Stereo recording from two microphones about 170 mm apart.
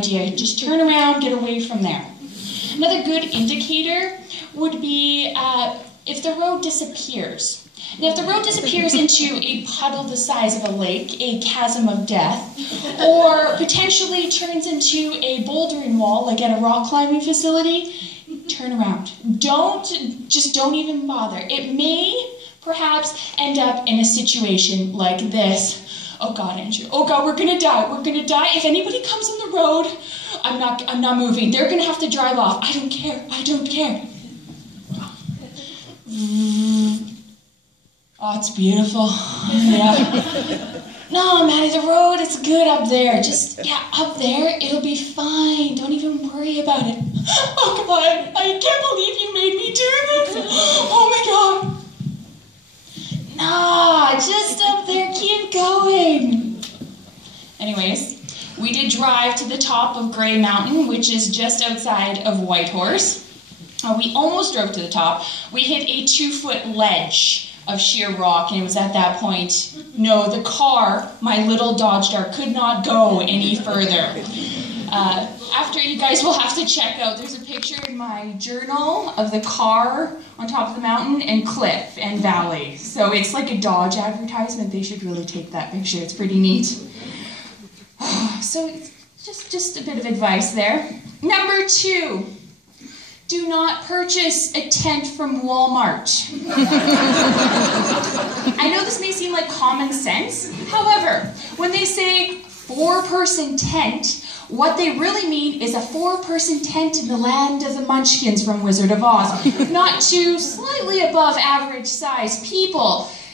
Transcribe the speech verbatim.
Just turn around, get away from there. Another good indicator would be uh, if the road disappears. Now, if the road disappears into a puddle the size of a lake, a chasm of death, or potentially turns into a bouldering wall, like at a rock climbing facility, turn around. Don't, just don't even bother. It may perhaps end up in a situation like this. Oh God, Andrew, oh God, we're gonna die, we're gonna die. If anybody comes on the road, I'm not, I'm not moving. They're gonna have to drive off. I don't care, I don't care. Oh, it's beautiful, yeah. No, Maddie, the road, it's good up there. Just, yeah, up there, it'll be fine. Don't even worry about it. Oh God, I can't believe you made me do this. Oh my God. Nah, just up there, keep going. Anyways, we did drive to the top of Grey Mountain, which is just outside of Whitehorse. Uh, we almost drove to the top. We hit a two-foot ledge of sheer rock, and it was at that point, no, the car, my little Dodge Dart, could not go any further. Uh, after, you guys will have to check out, there's a picture in my journal of the car on top of the mountain and cliff and valley. So it's like a Dodge advertisement. They should really take that picture. It's pretty neat. So it's just, just a bit of advice there. Number two, do not purchase a tent from Walmart. I know this may seem like common sense. However, when they say four-person tent, what they really mean is a four-person tent in the land of the Munchkins from Wizard of Oz, not two slightly above average size people.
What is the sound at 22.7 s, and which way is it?
A woman's voice, 45° right (ahead or behind).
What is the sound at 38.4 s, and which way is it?
A woman's voice, 45° right (ahead or behind).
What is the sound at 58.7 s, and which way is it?
Speech, 45° right (ahead or behind).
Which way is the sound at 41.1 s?
45° right (ahead or behind).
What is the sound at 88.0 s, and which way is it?
Speech, 40° right (ahead or behind).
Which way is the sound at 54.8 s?
45° right (ahead or behind).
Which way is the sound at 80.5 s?
40° right (ahead or behind).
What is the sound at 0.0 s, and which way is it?
A woman's voice, 45° right (ahead or behind).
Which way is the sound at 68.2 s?
45° right (ahead or behind).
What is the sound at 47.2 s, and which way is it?
Speech, 45° right (ahead or behind).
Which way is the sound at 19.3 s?
45° right (ahead or behind).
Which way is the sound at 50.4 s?
45° right (ahead or behind).